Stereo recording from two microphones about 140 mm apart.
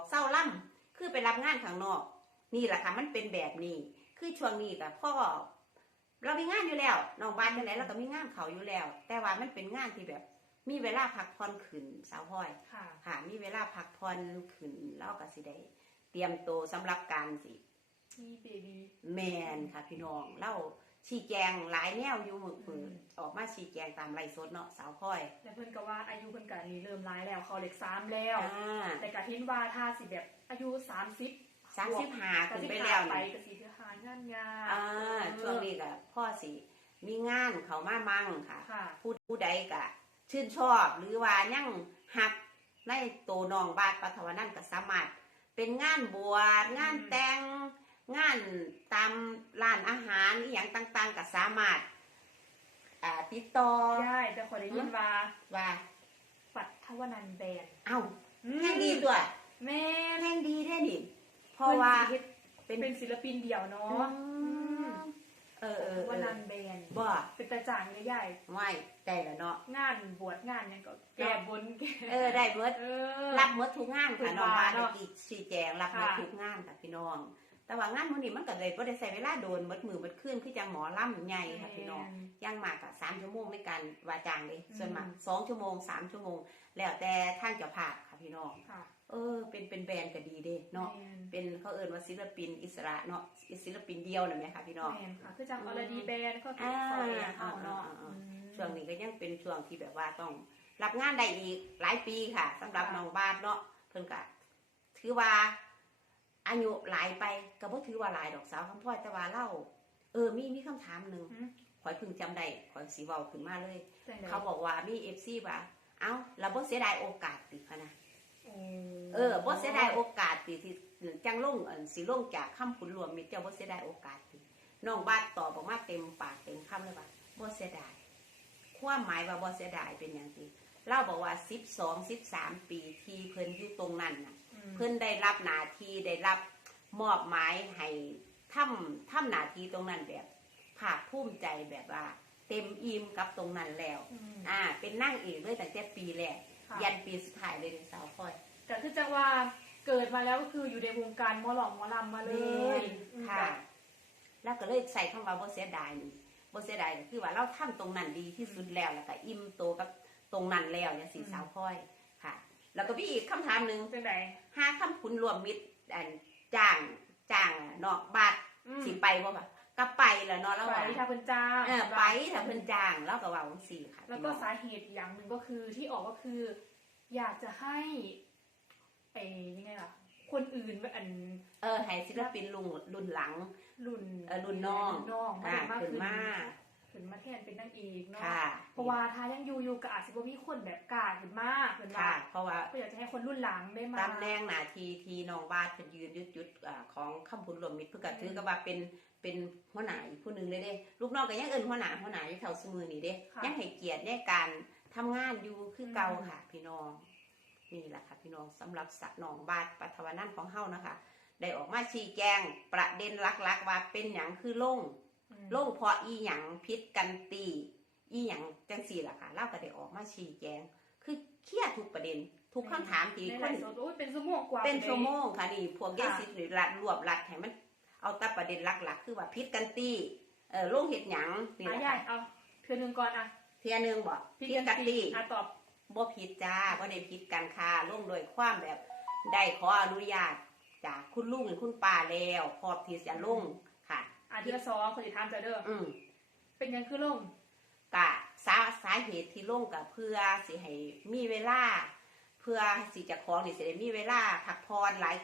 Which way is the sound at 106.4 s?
10° right (ahead or behind).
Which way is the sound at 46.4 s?
10° right (ahead or behind).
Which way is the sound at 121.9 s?
5° right (ahead or behind).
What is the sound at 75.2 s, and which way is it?
A woman's voice, 10° right (ahead or behind).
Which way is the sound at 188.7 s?
20° left (ahead or behind).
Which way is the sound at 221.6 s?
5° right (ahead or behind).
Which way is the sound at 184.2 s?
5° right (ahead or behind).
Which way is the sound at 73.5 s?
10° right (ahead or behind).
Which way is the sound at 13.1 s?
10° right (ahead or behind).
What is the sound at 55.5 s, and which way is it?
Speech, 5° right (ahead or behind).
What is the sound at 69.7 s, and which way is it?
Speech, 15° left (ahead or behind).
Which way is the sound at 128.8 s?
10° right (ahead or behind).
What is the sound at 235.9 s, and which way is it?
Speech, 5° right (ahead or behind).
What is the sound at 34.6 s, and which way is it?
A woman's voice, 10° right (ahead or behind).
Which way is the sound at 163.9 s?
20° left (ahead or behind).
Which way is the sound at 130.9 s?
5° right (ahead or behind).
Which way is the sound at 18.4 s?
15° left (ahead or behind).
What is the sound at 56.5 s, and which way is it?
A woman's voice, 20° left (ahead or behind).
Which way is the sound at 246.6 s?
20° left (ahead or behind).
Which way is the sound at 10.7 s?
10° right (ahead or behind).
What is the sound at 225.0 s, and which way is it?
A woman's voice, 5° right (ahead or behind).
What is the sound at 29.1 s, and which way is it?
A woman's voice, 15° left (ahead or behind).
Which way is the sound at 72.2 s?
10° right (ahead or behind).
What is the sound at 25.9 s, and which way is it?
A woman's voice, 15° left (ahead or behind).